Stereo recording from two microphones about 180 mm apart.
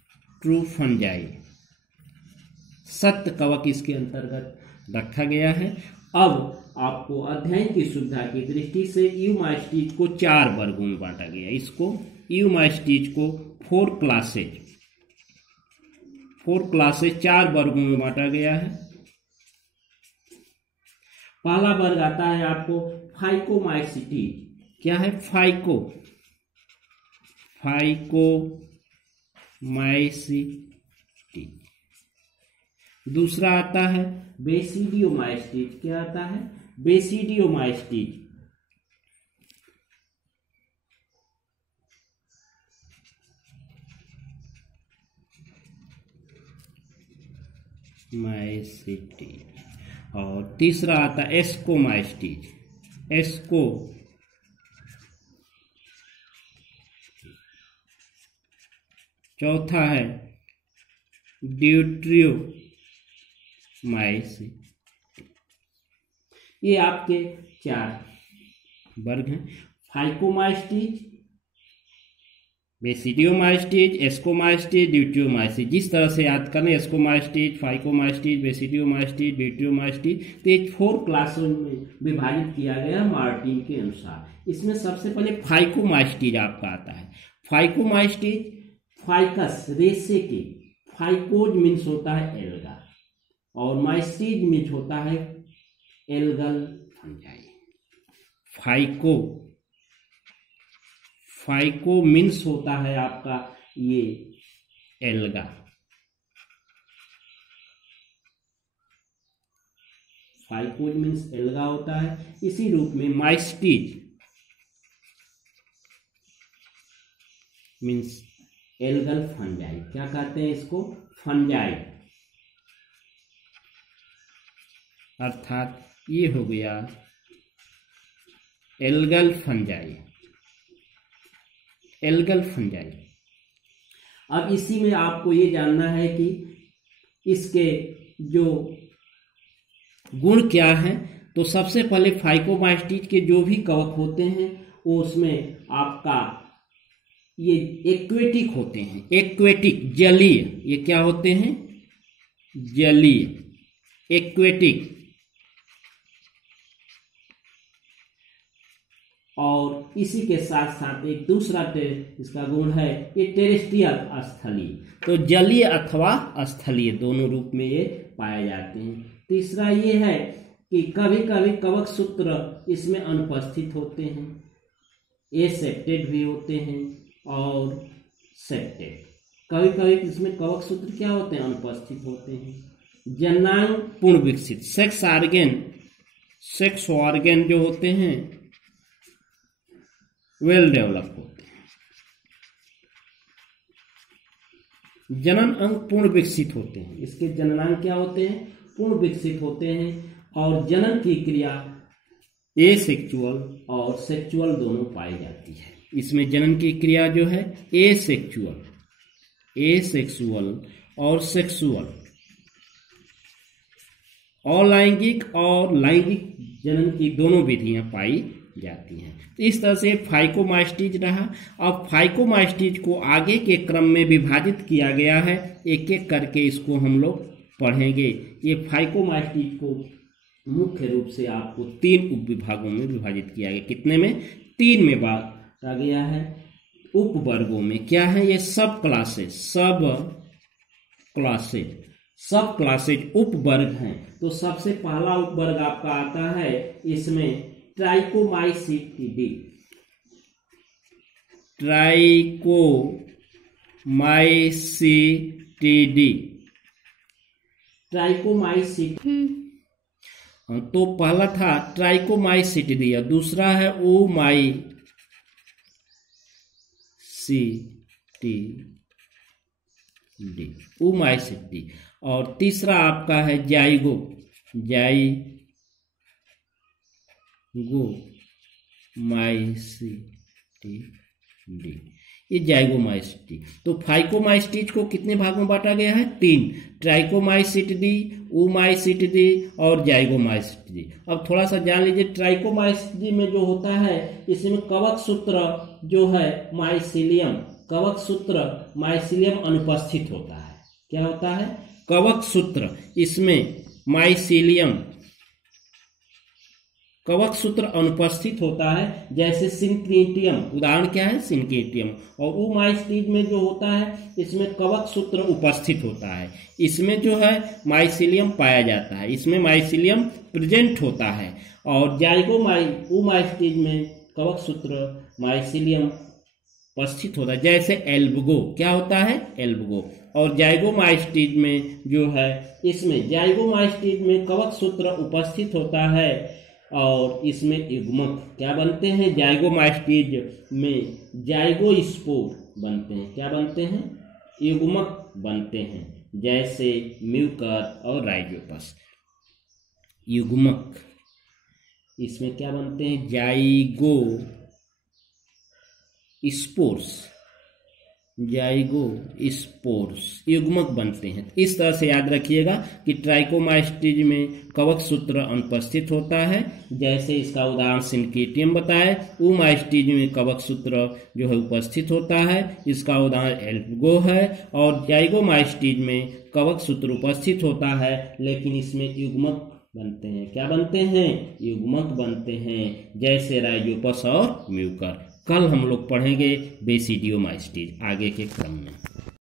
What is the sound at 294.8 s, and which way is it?
Speech, 15° left (ahead or behind).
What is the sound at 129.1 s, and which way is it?
Speech, 65° left (ahead or behind).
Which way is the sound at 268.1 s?
60° left (ahead or behind).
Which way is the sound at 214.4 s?
65° left (ahead or behind).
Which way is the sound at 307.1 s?
60° left (ahead or behind).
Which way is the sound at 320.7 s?
60° left (ahead or behind).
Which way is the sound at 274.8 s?
55° left (ahead or behind).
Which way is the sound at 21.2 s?
60° left (ahead or behind).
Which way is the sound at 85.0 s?
60° left (ahead or behind).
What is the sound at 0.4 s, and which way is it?
Speech, 20° left (ahead or behind).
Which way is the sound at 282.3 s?
55° left (ahead or behind).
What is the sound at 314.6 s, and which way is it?
Speech, 60° left (ahead or behind).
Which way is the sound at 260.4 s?
55° left (ahead or behind).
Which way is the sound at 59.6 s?
65° left (ahead or behind).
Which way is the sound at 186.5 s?
60° left (ahead or behind).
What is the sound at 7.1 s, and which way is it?
Speech, centre (ahead or behind).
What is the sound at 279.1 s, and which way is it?
Speech, 60° left (ahead or behind).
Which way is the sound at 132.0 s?
65° left (ahead or behind).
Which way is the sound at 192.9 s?
Centre (ahead or behind).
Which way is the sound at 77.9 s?
70° left (ahead or behind).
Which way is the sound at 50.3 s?
65° left (ahead or behind).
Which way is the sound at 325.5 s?
55° left (ahead or behind).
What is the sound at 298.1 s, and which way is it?
Speech, 60° left (ahead or behind).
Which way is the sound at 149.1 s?
65° left (ahead or behind).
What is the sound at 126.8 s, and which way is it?
Music, centre (ahead or behind).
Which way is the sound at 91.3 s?
60° left (ahead or behind).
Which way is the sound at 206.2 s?
65° left (ahead or behind).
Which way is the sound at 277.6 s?
45° left (ahead or behind).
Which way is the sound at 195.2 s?
60° left (ahead or behind).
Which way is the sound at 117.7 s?
Centre (ahead or behind).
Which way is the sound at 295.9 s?
60° left (ahead or behind).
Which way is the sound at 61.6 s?
65° left (ahead or behind).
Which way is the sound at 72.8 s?
65° left (ahead or behind).